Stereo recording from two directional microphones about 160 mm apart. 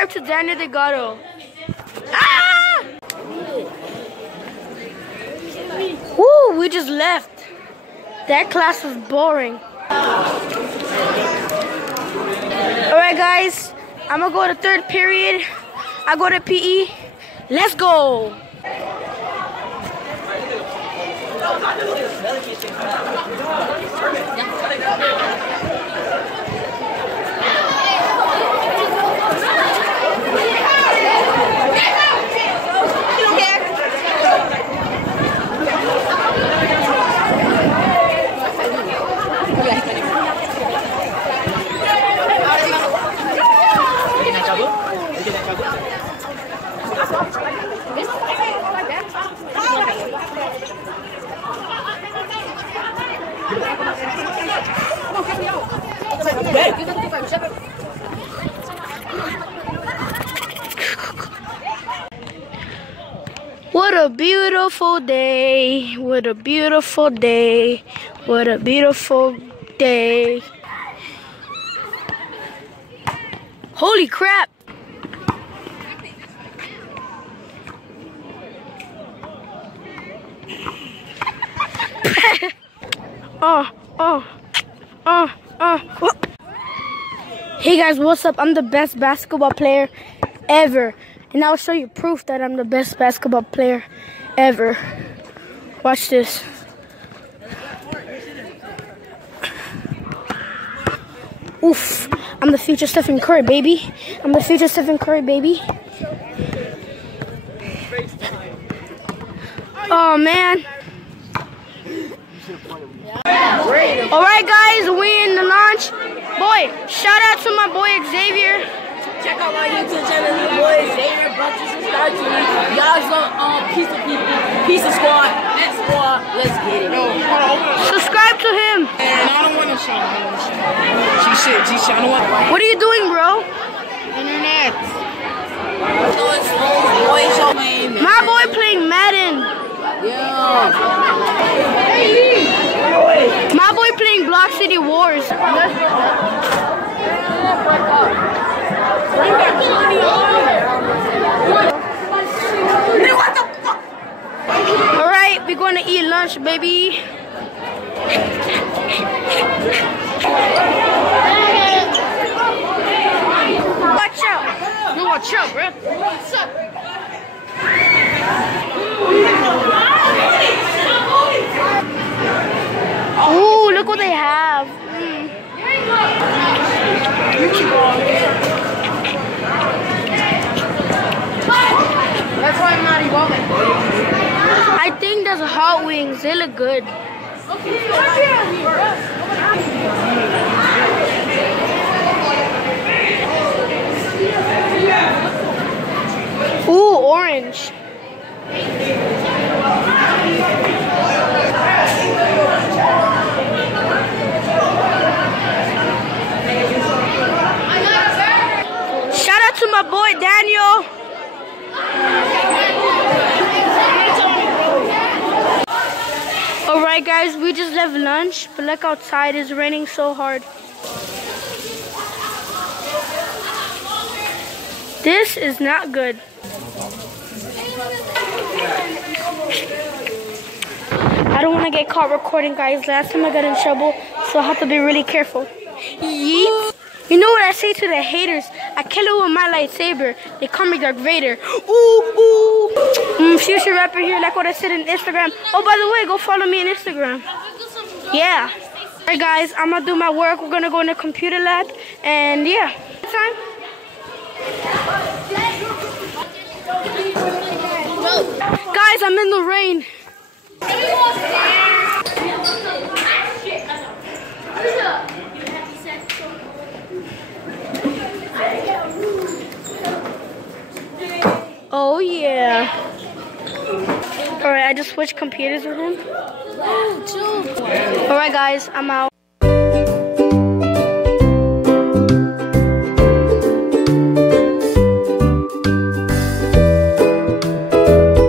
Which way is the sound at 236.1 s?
Centre (ahead or behind).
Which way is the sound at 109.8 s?
Centre (ahead or behind).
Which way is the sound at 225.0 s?
Centre (ahead or behind).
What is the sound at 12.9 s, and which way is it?
A woman's voice, 10° right (ahead or behind).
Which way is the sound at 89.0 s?
15° left (ahead or behind).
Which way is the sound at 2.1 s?
5° right (ahead or behind).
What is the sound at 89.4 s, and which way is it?
Speech, centre (ahead or behind).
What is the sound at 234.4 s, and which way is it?
Speech, 10° left (ahead or behind).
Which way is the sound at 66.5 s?
10° left (ahead or behind).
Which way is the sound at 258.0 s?
20° right (ahead or behind).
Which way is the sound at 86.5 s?
85° left.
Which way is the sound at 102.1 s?
10° left (ahead or behind).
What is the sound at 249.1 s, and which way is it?
Speech, 5° left (ahead or behind).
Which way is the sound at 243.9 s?
15° right (ahead or behind).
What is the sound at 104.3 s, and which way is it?
A woman's voice, 20° left (ahead or behind).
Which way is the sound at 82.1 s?
Centre (ahead or behind).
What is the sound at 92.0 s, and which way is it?
Speech, centre (ahead or behind).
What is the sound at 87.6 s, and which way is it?
Speech, centre (ahead or behind).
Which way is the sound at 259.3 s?
25° left (ahead or behind).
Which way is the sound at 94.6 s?
15° left (ahead or behind).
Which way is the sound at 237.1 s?
20° right (ahead or behind).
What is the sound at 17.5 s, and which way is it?
A woman's voice, 5° left (ahead or behind).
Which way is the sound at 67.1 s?
Centre (ahead or behind).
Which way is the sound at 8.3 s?
5° right (ahead or behind).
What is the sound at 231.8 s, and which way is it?
A woman's voice, centre (ahead or behind).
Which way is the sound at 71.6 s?
35° left (ahead or behind).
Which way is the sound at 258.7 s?
5° left (ahead or behind).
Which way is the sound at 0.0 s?
5° left (ahead or behind).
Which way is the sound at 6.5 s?
Centre (ahead or behind).